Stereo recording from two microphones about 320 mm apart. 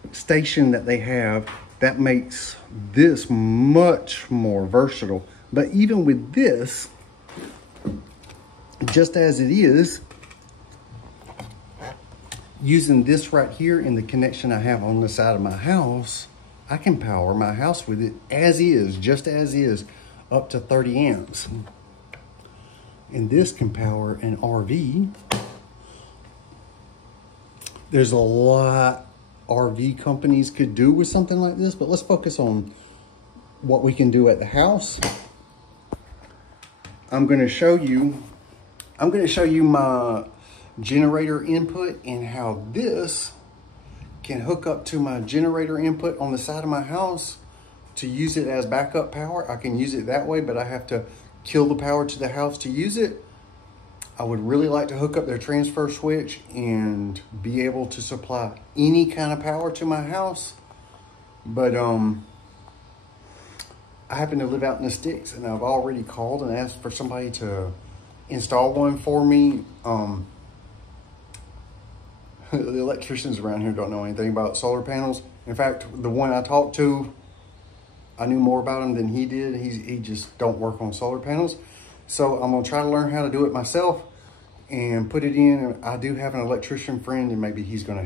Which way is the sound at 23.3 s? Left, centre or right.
Left.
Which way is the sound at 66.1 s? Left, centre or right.
Centre.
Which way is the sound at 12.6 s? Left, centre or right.
Left.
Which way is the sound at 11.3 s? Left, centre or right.
Centre.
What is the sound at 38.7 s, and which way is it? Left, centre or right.
Speech, centre.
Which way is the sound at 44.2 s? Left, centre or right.
Centre.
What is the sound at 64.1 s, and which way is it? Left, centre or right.
Speech, centre.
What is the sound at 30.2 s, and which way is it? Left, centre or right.
Speech, left.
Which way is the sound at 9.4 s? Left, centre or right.
Left.